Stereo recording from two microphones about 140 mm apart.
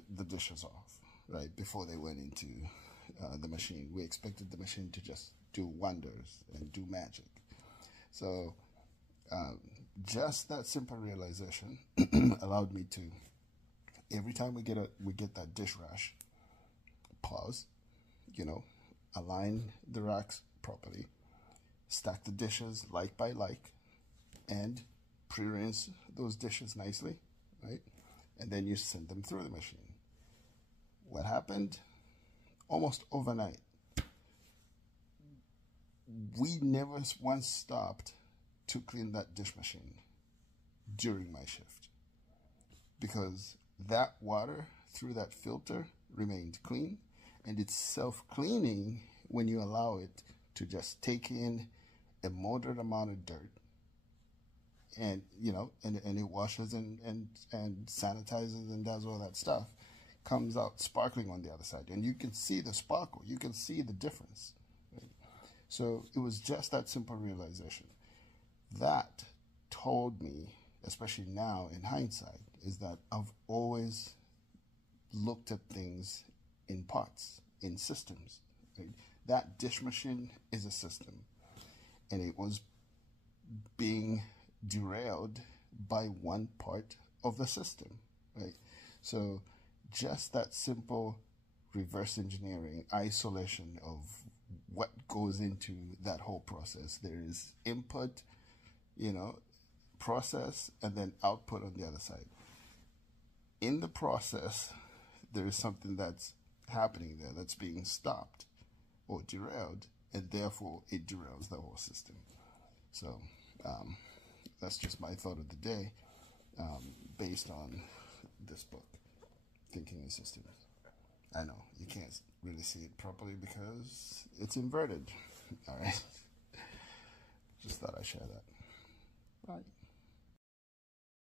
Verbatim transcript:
the dishes off, right, before they went into uh, the machine. We expected the machine to just do wonders and do magic. So um, just that simple realization allowed me to, every time we get a we get that dish rash, pause, you know, align the racks properly, stack the dishes like by like, and pre-rinse those dishes nicely, right? And then you send them through the machine. What happened? Almost overnight, we never once stopped to clean that dish machine during my shift, because that water through that filter remained clean, and it's self-cleaning when you allow it to just take in a moderate amount of dirt, and you know, and, and it washes and, and, and sanitizes and does all that stuff, comes out sparkling on the other side, and you can see the sparkle, you can see the difference, right? So it was just that simple realization. That told me, especially now in hindsight, is that I've always looked at things in parts, in systems, right? That dish machine is a system, and it was being derailed by one part of the system, right? So just that simple reverse engineering, isolation of what goes into that whole process. There is input, you know, process, and then output on the other side. In the process, there is something that's happening there that's being stopped or derailed, and therefore it derails the whole system. So um, that's just my thought of the day um, based on this book, Thinking in Systems. I know you can't really see it properly because it's inverted. All right. Just thought I'd share that. Bye.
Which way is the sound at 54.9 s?
25° left (ahead or behind).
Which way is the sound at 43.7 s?
20° left (ahead or behind).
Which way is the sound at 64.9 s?
30° left (ahead or behind).